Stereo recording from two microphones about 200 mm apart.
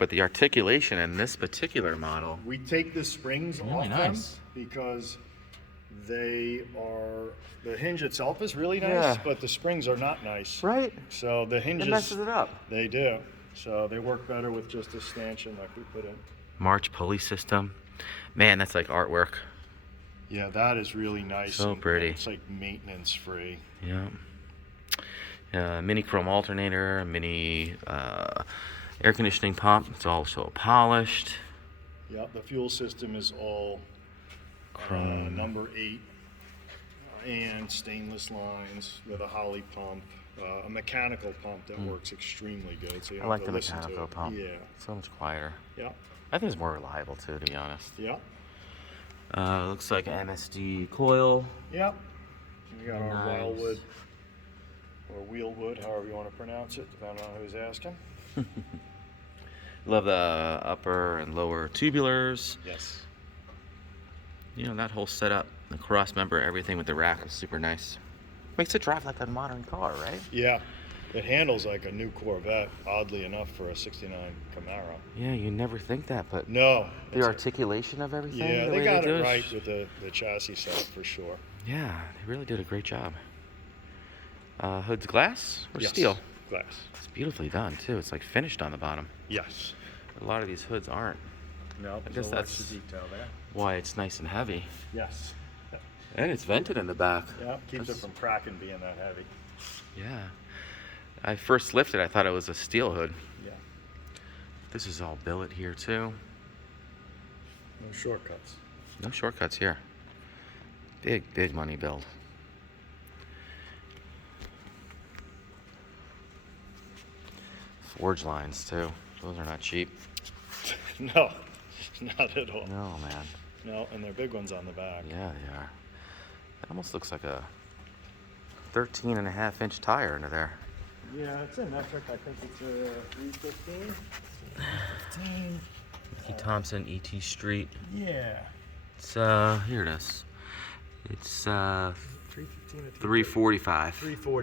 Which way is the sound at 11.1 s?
30° right (ahead or behind).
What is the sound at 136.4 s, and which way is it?
Speech, centre (ahead or behind).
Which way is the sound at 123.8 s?
45° right (ahead or behind).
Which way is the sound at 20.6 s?
50° right (ahead or behind).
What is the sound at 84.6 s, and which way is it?
Speech, 10° right (ahead or behind).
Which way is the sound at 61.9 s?
20° right (ahead or behind).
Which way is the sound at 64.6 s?
25° right (ahead or behind).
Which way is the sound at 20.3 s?
50° right (ahead or behind).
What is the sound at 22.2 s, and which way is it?
Speech, 45° right (ahead or behind).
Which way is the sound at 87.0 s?
10° right (ahead or behind).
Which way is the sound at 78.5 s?
50° right (ahead or behind).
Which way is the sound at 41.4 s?
55° right (ahead or behind).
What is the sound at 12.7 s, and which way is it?
Speech, 40° right (ahead or behind).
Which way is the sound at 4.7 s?
15° left (ahead or behind).